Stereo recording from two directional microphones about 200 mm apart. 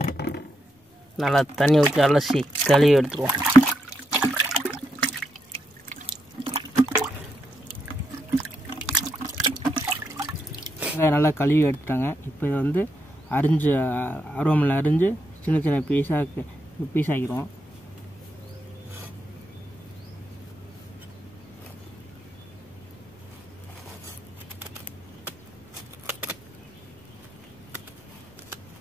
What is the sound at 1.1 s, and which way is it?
Speech, centre (ahead or behind).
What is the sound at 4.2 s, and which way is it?
Water, 5° right (ahead or behind).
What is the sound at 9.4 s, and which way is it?
Liquid, 20° right (ahead or behind).